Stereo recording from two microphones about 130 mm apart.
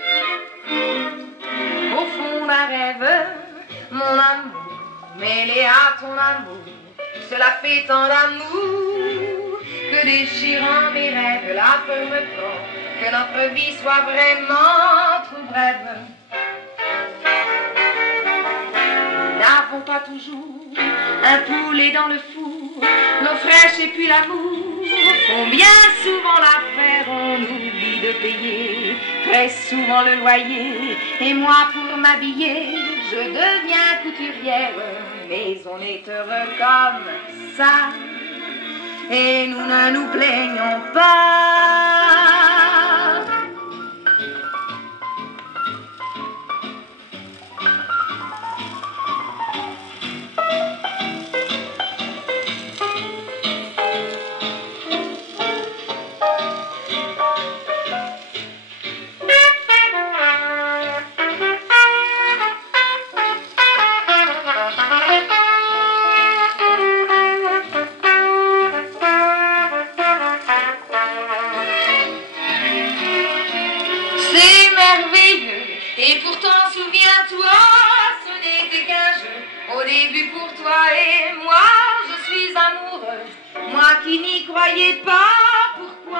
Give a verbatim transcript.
Au fond d'un rêve, mon amour, mêlé à ton amour, cela fait tant d'amour que déchirant mes rêves, la peur me prend que notre vie soit vraiment trop brève. Nous n'avons pas toujours un poulet dans le four, l'eau fraîche et puis l'amour font bien souvent l'affaire. On oublie de payer très souvent le loyer, et moi pour m'habiller je deviens couturière. Mais on est heureux comme ça et nous ne nous plaignons pas. Et pourtant souviens-toi, ce n'était qu'un jeu au début pour toi et moi. Je suis amoureuse, moi qui n'y croyais pas.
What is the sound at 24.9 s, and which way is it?
Music, 50° left (ahead or behind).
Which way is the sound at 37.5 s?
25° left (ahead or behind).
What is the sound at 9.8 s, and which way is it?
Music, 50° left (ahead or behind).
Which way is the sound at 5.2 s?
20° left (ahead or behind).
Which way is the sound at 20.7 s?
40° left (ahead or behind).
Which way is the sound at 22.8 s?
45° left (ahead or behind).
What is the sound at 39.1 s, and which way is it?
Music, 30° left (ahead or behind).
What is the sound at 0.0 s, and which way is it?
Music, 15° left (ahead or behind).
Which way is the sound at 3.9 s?
30° left (ahead or behind).